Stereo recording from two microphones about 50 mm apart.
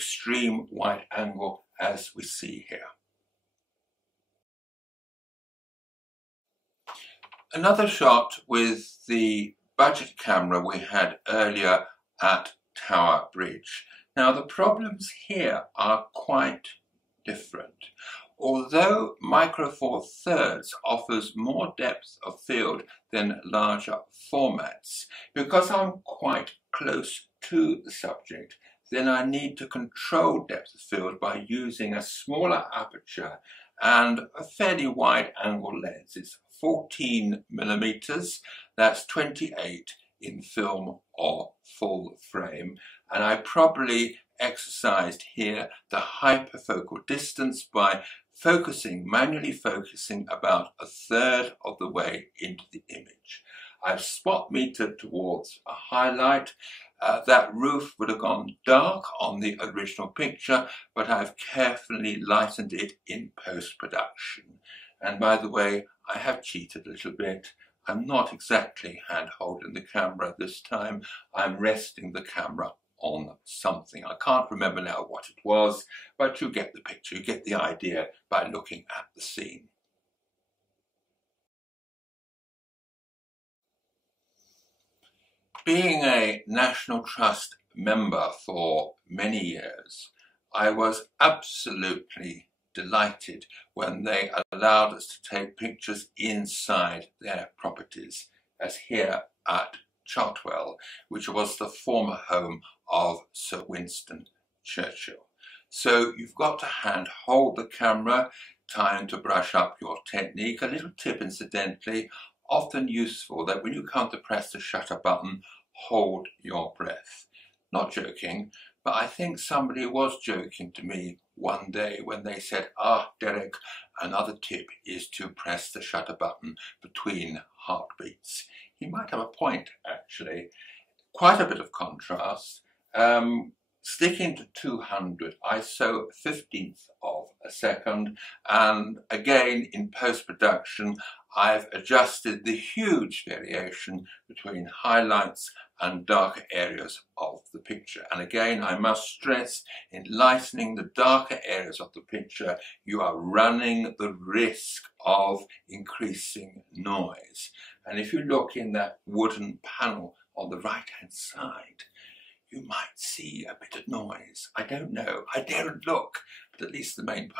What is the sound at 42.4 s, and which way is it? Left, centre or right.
Speech, centre.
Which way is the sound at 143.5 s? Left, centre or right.
Centre.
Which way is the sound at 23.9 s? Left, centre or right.
Centre.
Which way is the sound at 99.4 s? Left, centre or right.
Centre.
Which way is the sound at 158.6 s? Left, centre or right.
Centre.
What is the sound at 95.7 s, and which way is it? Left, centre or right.
Speech, centre.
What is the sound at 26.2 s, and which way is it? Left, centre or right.
Speech, centre.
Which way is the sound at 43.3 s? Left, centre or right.
Centre.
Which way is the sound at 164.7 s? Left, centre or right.
Centre.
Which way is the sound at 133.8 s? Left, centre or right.
Centre.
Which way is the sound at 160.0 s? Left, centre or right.
Centre.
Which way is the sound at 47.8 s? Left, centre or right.
Centre.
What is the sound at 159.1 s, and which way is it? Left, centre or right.
Speech, centre.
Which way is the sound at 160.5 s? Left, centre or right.
Centre.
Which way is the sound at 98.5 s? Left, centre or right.
Centre.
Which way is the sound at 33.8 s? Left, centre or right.
Centre.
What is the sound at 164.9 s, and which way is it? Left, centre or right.
Speech, centre.